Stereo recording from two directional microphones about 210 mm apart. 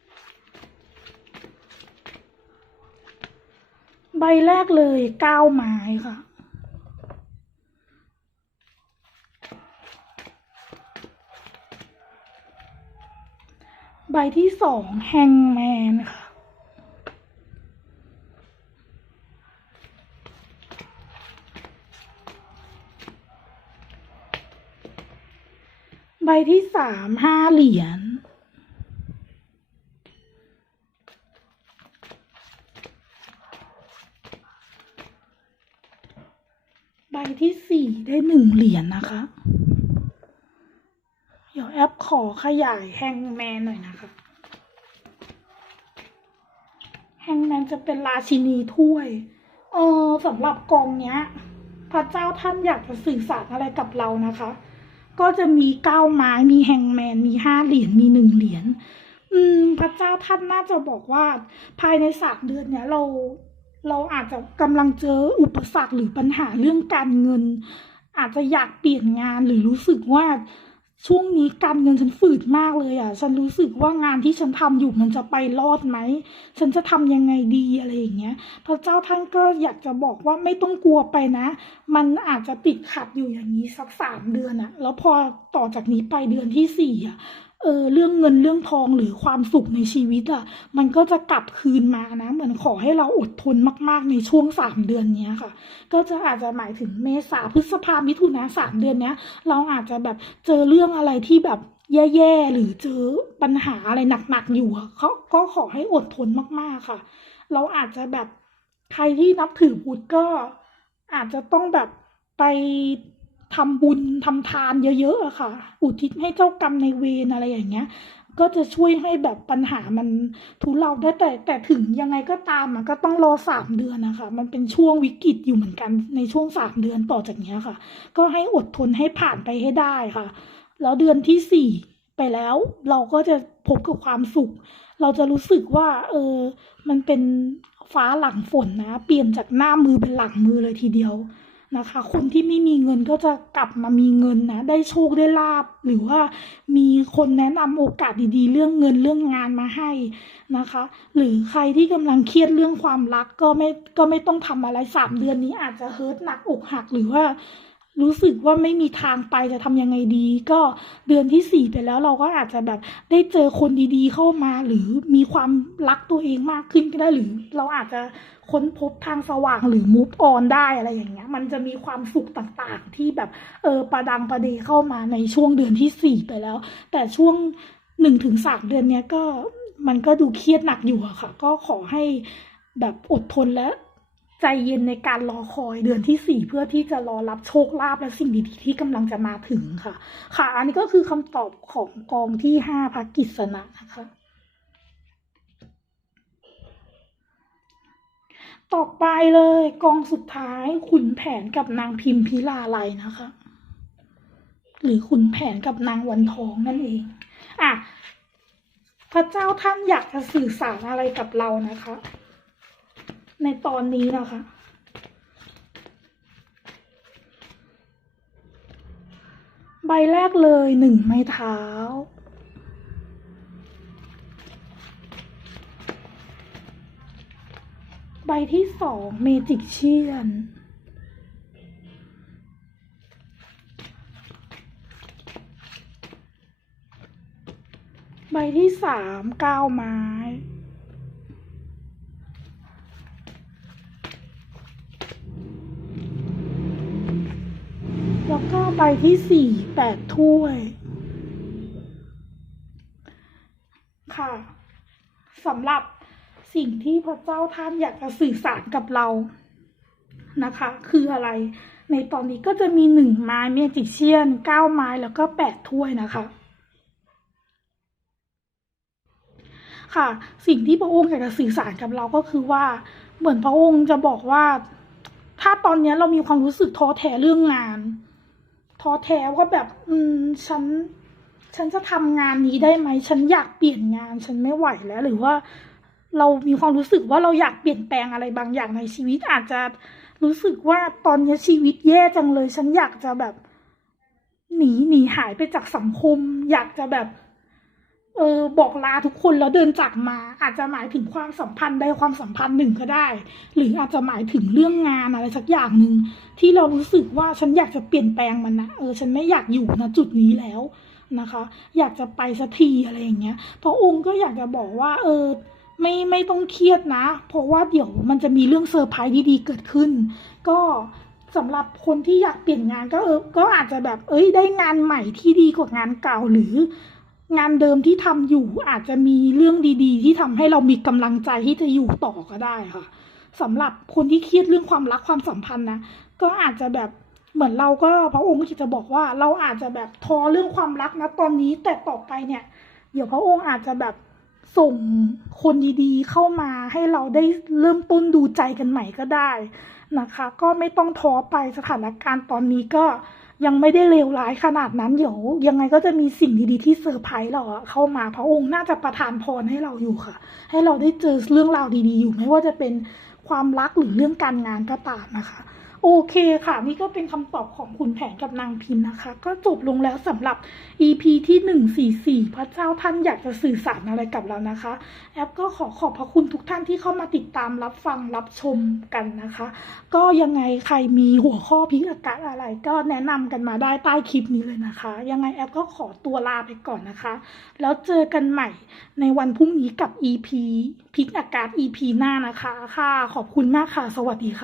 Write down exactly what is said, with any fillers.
ใบแรกเลยเก้าไม้ค่ะใบที่สองแฮงแมนค่ะใบที่สามห้าเหรียญใบที่สี่ได้หนึ่งเหรียญ นะคะเดี๋ยวแอปขอขยายแฮงแมนหน่อยนะคะแฮงแมนจะเป็นราชินีถ้วยเออสำหรับกองเนี้ยพระเจ้าท่านอยากจะสื่อสารอะไรกับเรานะคะก็จะมีเก้าไม้มีแฮงแมนมีห้าเหรียญมีหนึ่งเหรียญอืมพระเจ้าท่านน่าจะบอกว่าภายในสามเดือนเนี้ยเราเราอาจจะกำลังเจออุปสรรคหรือปัญหาเรื่องการเงินอาจจะอยากเปลี่ยนงานหรือรู้สึกว่าช่วงนี้การเงินฉันฝืดมากเลยอ่ะฉันรู้สึกว่างานที่ฉันทำอยู่มันจะไปรอดไหมฉันจะทำยังไงดีอะไรอย่างเงี้ยพระเจ้าท่านก็อยากจะบอกว่าไม่ต้องกลัวไปนะมันอาจจะติดขัดอยู่อย่างนี้สักสามเดือนอ่ะแล้วพอต่อจากนี้ไปเดือนที่สี่อ่ะเออเรื่องเงินเรื่องทองหรือความสุขในชีวิตอ่ะมันก็จะกลับคืนมานะเหมือนขอให้เราอดทนมากๆในช่วงสามเดือนนี้ค่ะก็จะอาจจะหมายถึงเมษาพฤษภามิถุนาสามเดือนเนี้ยเราอาจจะแบบเจอเรื่องอะไรที่แบบแย่ๆหรือเจอปัญหาอะไรหนักๆอยู่เขาก็ขอให้อดทนมากๆค่ะเราอาจจะแบบใครที่นับถือพุทธก็อาจจะต้องแบบไปทำบุญทำทานเยอะๆอะค่ะอุทิศให้เจ้ากรรมในเวรอะไรอย่างเงี้ยก็จะช่วยให้แบบปัญหามันทุเลาได้แต่แต่ถึงยังไงก็ตามอะก็ต้องรอสามเดือนนะคะมันเป็นช่วงวิกฤตอยู่เหมือนกันในช่วงสามเดือนต่อจากนี้ค่ะก็ให้อดทนให้ผ่านไปให้ได้ค่ะแล้วเดือนที่สี่ไปแล้วเราก็จะพบกับความสุขเราจะรู้สึกว่าเออมันเป็นฟ้าหลังฝนนะเปลี่ยนจากหน้ามือเป็นหลังมือเลยทีเดียวนะคะคนที่ไม่มีเงินก็จะกลับมามีเงินนะได้โชคได้ลาภหรือว่ามีคนแนะนำโอกาสดีๆเรื่องเงินเรื่องงานมาให้นะคะหรือใครที่กำลังเครียดเรื่องความรักก็ไม่ก็ไม่ต้องทำอะไรสามเดือนนี้อาจจะเฮิร์ตหนักอกหักหรือว่ารู้สึกว่าไม่มีทางไปจะทำยังไงดีก็เดือนที่สี่ไปแล้วเราก็อาจจะแบบได้เจอคนดีๆเข้ามาหรือมีความรักตัวเองมากขึ้นก็ได้หรือเราอาจจะค้นพบทางสว่างหรือมูฟออนได้อะไรอย่างเงี้ยมันจะมีความสุขต่างๆที่แบบเออประดังประเดเข้ามาในช่วงเดือนที่สี่ไปแล้วแต่ช่วงหนึ่งถึงสามเดือนเนี้ยก็มันก็ดูเครียดหนักอยู่อะค่ะก็ขอให้แบบอดทนและใจเย็นในการรอคอยเดือนที่สี่เพื่อที่จะรอรับโชคลาภและสิ่งดีๆที่กำลังจะมาถึงค่ะค่ะอันนี้ก็คือคำตอบของกองที่ห้าพระกฤษณะนะคะ ต่อไปเลยกองสุดท้ายขุนแผนกับนางพิมพิลาไลยนะคะหรือขุนแผนกับนางวันทองนั่นเองอ่ะพระเจ้าท่านอยากจะสื่อสารอะไรกับเรานะคะในตอนนี้นะคะใบแรกเลยหนึ่งไม้เท้าใบที่สองเมจิกเชียนใบที่สามเก้าไม้แล้วก็ใบที่สี่แปดถ้วยค่ะสำหรับสิ่งที่พระเจ้าท่านอยากจะสื่อสารกับเรานะคะคืออะไรในตอนนี้ก็จะมีหนึ่งไม้เมจิกเชียนเก้าไม้แล้วก็แปดถ้วยนะคะค่ะสิ่งที่พระองค์อยากจะสื่อสารกับเราก็คือว่าเหมือนพระองค์จะบอกว่าถ้าตอนนี้เรามีความรู้สึกท้อแท้เรื่องงานท้อแท้ว่าแบบอืมฉันฉันจะทำงานนี้ได้ไหมฉันอยากเปลี่ยนงานฉันไม่ไหวแล้วหรือว่าเรามีความรู้สึกว่าเราอยากเปลี่ยนแปลงอะไรบางอย่างในชีวิตอาจจะรู้สึกว่าตอนนี้ชีวิตแย่จังเลยฉันอยากจะแบบหนีหนีหายไปจากสังคมอยากจะแบบเออบอกลาทุกคนแล้วเดินจากมาอาจจะหมายถึงความสัมพันธ์ใดความสัมพันธ์หนึ่งก็ได้หรืออาจจะหมายถึงเรื่องงานอะไรสักอย่างหนึ่งที่เรารู้สึกว่าฉันอยากจะเปลี่ยนแปลงมันนะเออฉันไม่อยากอยู่ณจุดนี้แล้วนะคะอยากจะไปสักทีอะไรอย่างเงี้ยพระองค์ก็อยากจะบอกว่าเออไม่ไม่ต้องเครียดนะเพราะว่าเดี๋ยวมันจะมีเรื่องเซอร์ไพรส์ดีๆเกิดขึ้นก็สำหรับคนที่อยากเปลี่ยนงานก็เออก็อาจจะแบบเอ้ยได้งานใหม่ที่ดีกว่างานเก่าหรืองานเดิมที่ทำอยู่อาจจะมีเรื่องดีๆที่ทำให้เรามีกำลังใจที่จะอยู่ต่อก็ได้ค่ะสำหรับคนที่เครียดเรื่องความรักความสัมพันธ์นะก็อาจจะแบบเหมือนเราก็พระองค์จะบอกว่าเราอาจจะแบบท้อเรื่องความรักนะตอนนี้แต่ต่อไปเนี่ยเดี๋ยวพระองค์อาจจะแบบส่งคนดีๆเข้ามาให้เราได้เริ่มต้นดูใจกันใหม่ก็ได้นะคะก็ไม่ต้องท้อไปสถานการณ์ตอนนี้ก็ยังไม่ได้เลวร้ายขนาดนั้นเดี๋ยวยังไงก็จะมีสิ่งดีๆที่เซอร์ไพรส์เราเข้ามาพระองค์น่าจะประทานพรให้เราอยู่ค่ะให้เราได้เจอเรื่องราวดีๆอยู่ไม่ว่าจะเป็นความรักหรือเรื่องการงานก็ตามนะคะโอเคค่ะนี่ก็เป็นคำตอบของขุนแผนกับนางพิมนะคะก็จบลงแล้วสำหรับ อี พี ที่หนึ่งร้อยสี่สิบสี่พระเจ้าท่านอยากจะสื่อสารอะไรกับเรานะคะแอปก็ขอขอบพระคุณทุกท่านที่เข้ามาติดตามรับฟังรับชมกันนะคะก็ยังไงใครมีหัวข้อพิกอากาศอะไรก็แนะนำกันมาได้ใต้คลิปนี้เลยนะคะยังไงแอปก็ขอตัวลาไปก่อนนะคะแล้วเจอกันใหม่ในวันพรุ่งนี้กับ อี พี พิกอากาศ อี พี หน้านะคะค่ะขอบคุณมากค่ะสวัสดีค่ะ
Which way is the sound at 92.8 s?
35° left (ahead or behind).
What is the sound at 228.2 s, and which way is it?
A woman's voice, 5° left (ahead or behind).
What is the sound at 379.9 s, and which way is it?
A woman's voice, 20° left (ahead or behind).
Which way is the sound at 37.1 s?
5° left (ahead or behind).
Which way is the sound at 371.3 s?
10° right (ahead or behind).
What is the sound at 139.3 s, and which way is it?
A woman's voice, 30° left (ahead or behind).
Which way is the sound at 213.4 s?
5° left (ahead or behind).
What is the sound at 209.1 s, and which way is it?
Speech, centre (ahead or behind).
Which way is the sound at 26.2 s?
5° left (ahead or behind).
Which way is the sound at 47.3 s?
10° left (ahead or behind).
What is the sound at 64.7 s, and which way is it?
A woman's voice, 20° left (ahead or behind).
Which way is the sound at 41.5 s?
25° left (ahead or behind).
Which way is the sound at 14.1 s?
5° left (ahead or behind).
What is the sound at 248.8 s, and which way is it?
A woman's voice, 10° left (ahead or behind).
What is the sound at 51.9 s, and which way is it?
A woman's voice, centre (ahead or behind).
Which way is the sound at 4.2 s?
5° left (ahead or behind).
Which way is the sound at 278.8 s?
20° left (ahead or behind).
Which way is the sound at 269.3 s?
5° left (ahead or behind).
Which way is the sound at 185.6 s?
10° left (ahead or behind).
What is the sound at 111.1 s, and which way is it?
A woman's voice, 25° left (ahead or behind).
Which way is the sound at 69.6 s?
30° left (ahead or behind).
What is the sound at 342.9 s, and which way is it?
A woman's voice, 15° left (ahead or behind).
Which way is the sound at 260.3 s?
5° left (ahead or behind).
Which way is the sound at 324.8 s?
20° left (ahead or behind).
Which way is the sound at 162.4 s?
35° left (ahead or behind).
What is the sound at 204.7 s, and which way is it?
A woman's voice, 25° left (ahead or behind).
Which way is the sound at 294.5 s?
10° left (ahead or behind).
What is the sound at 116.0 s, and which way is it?
A woman's voice, 25° left (ahead or behind).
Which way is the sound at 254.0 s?
10° left (ahead or behind).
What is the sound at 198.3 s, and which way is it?
A woman's voice, 5° left (ahead or behind).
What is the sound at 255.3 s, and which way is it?
A woman's voice, centre (ahead or behind).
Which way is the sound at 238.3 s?
5° left (ahead or behind).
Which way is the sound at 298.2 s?
10° left (ahead or behind).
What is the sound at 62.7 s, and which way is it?
A woman's voice, 10° left (ahead or behind).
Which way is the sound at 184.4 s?
10° left (ahead or behind).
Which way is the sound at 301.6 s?
10° left (ahead or behind).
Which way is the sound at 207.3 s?
5° left (ahead or behind).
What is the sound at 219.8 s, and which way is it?
A woman's voice, 5° left (ahead or behind).